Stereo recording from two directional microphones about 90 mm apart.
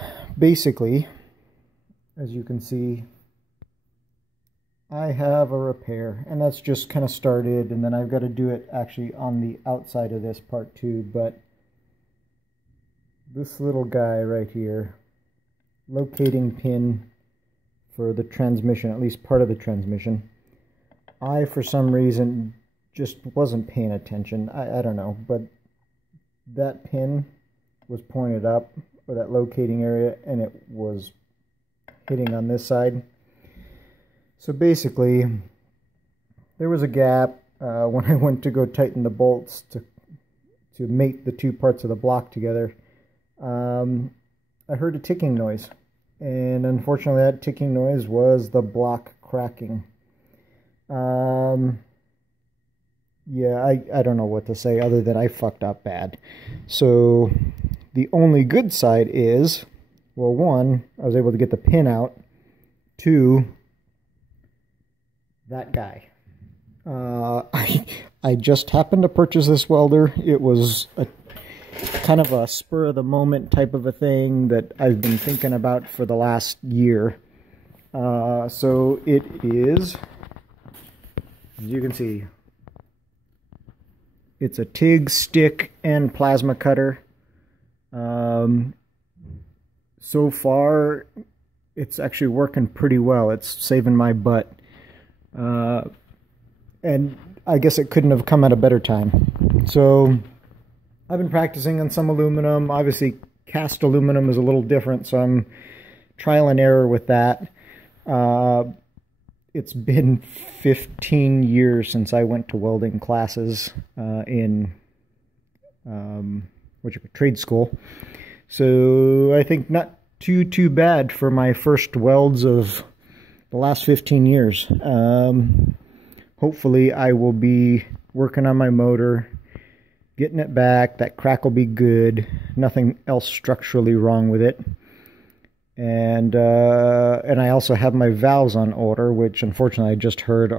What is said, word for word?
basically, as you can see, I have a repair, and that's just kind of started, and then I've got to do it actually on the outside of this part too. But this little guy right here, locating pin for the transmission, at least part of the transmission, I for some reason just wasn't paying attention. I, I don't know, but that pin was pointed up, or that locating area, and it was hitting on this side. So basically, there was a gap uh, when I went to go tighten the bolts to to mate the two parts of the block together. Um, I heard a ticking noise, and unfortunately that ticking noise was the block cracking. Um, yeah, I, I don't know what to say other than I fucked up bad. So the only good side is, well, one, I was able to get the pin out. Two, that guy. Uh, I, I just happened to purchase this welder. It was a kind of a spur of the moment type of a thing that I've been thinking about for the last year. Uh, so it is, as you can see, it's a TIG stick and plasma cutter. Um, so far, it's actually working pretty well. It's saving my butt. Uh, and I guess it couldn't have come at a better time. So I've been practicing on some aluminum. Obviously, cast aluminum is a little different, so I'm trial and error with that. Uh, it's been fifteen years since I went to welding classes uh, in um, what you call trade school. So I think not too too bad for my first welds of the last fifteen years. Um, hopefully I will be working on my motor, getting it back. That crack will be good. Nothing else structurally wrong with it. And uh, and I also have my valves on order, which unfortunately I just heard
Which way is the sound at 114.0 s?
20° right (ahead or behind).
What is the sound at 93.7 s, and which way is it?
Speech, 35° right (ahead or behind).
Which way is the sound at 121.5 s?
30° right (ahead or behind).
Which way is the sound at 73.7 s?
65° right (ahead or behind).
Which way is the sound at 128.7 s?
10° right (ahead or behind).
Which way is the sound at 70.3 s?
60° right (ahead or behind).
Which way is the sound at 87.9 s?
30° right (ahead or behind).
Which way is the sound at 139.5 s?
55° right (ahead or behind).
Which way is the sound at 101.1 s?
15° right (ahead or behind).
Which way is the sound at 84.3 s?
40° right (ahead or behind).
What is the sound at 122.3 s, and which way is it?
Speech, 85° right.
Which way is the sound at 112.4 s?
35° right (ahead or behind).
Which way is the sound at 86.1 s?
40° right (ahead or behind).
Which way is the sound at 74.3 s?
40° right (ahead or behind).